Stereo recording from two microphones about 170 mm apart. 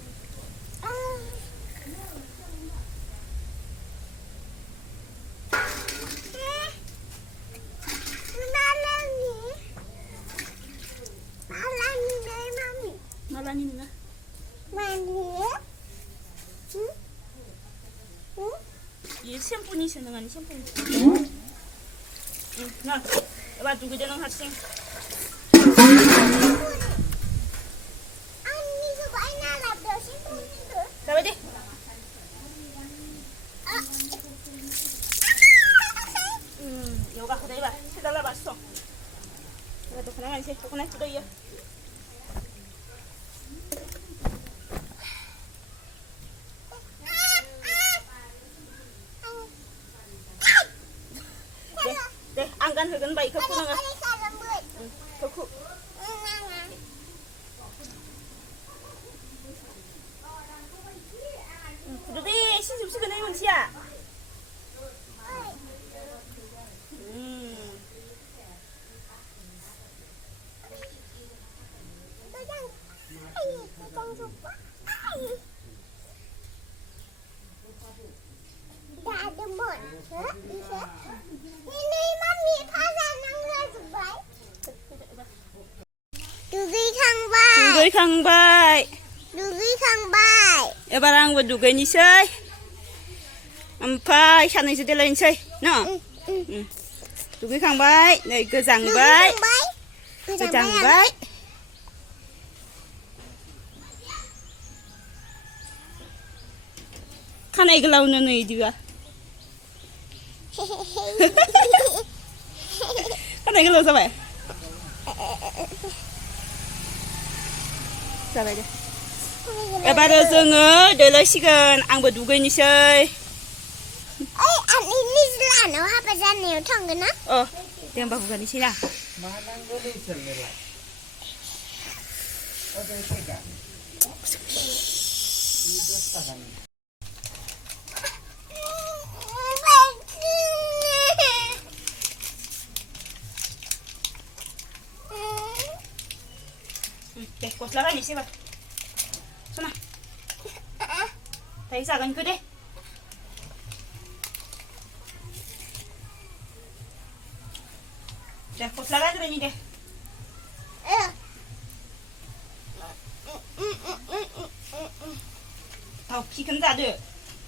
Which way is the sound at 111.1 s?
30° left (ahead or behind).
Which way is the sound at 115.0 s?
5° right (ahead or behind).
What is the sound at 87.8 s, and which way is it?
Speech, 10° left (ahead or behind).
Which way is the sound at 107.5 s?
35° left (ahead or behind).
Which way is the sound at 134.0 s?
20° left (ahead or behind).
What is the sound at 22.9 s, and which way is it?
Speech, 15° right (ahead or behind).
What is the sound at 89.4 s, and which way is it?
A child's voice, 15° right (ahead or behind).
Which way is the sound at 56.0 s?
20° right (ahead or behind).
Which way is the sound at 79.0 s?
20° right (ahead or behind).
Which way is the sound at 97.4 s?
15° left (ahead or behind).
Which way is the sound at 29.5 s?
Centre (ahead or behind).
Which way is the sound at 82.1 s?
20° right (ahead or behind).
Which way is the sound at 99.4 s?
15° right (ahead or behind).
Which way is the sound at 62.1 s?
15° right (ahead or behind).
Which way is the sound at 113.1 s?
35° left (ahead or behind).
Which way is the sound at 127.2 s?
Centre (ahead or behind).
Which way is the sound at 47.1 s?
20° right (ahead or behind).